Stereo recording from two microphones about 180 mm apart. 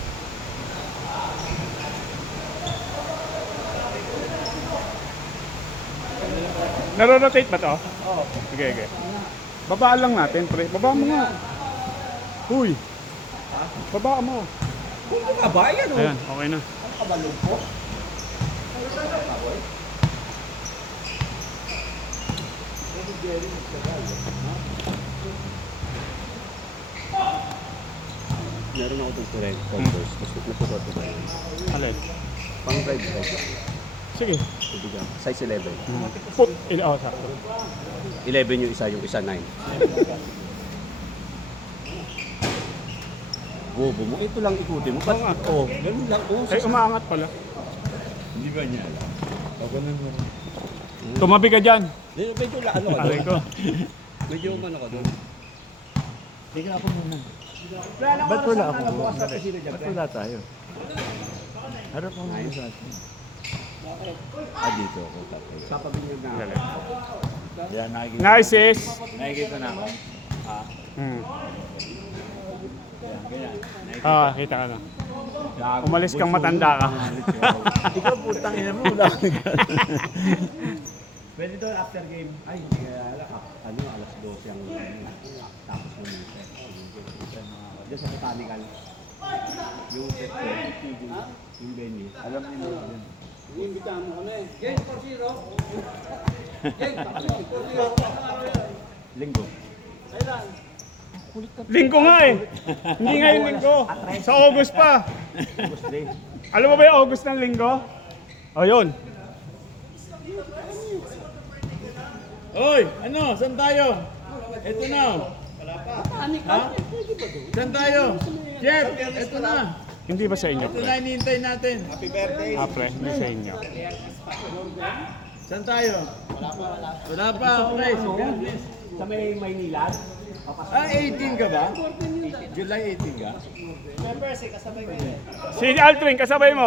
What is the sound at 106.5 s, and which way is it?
A man's voice, 55° left (ahead or behind).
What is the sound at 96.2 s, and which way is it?
Speech, 5° left (ahead or behind).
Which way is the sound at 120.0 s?
20° left (ahead or behind).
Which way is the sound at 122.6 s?
25° left (ahead or behind).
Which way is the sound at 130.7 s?
65° left (ahead or behind).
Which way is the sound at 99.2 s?
15° right (ahead or behind).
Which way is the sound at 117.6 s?
65° left (ahead or behind).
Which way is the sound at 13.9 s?
15° left (ahead or behind).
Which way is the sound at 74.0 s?
30° left (ahead or behind).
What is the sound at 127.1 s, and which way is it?
A man's voice, 70° left (ahead or behind).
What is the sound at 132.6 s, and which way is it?
A man's voice, 55° left (ahead or behind).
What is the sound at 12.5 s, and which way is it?
Speech, 15° left (ahead or behind).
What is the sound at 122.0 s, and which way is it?
Speech, 40° left (ahead or behind).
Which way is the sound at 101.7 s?
60° left (ahead or behind).